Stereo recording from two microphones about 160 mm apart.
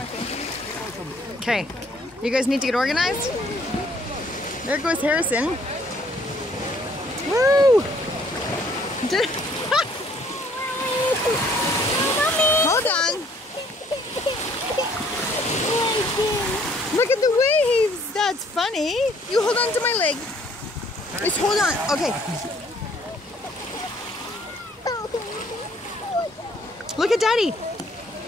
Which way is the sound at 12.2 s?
10° left (ahead or behind).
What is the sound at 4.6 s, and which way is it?
Speech, 10° right (ahead or behind).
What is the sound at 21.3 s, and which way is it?
Speech, 10° left (ahead or behind).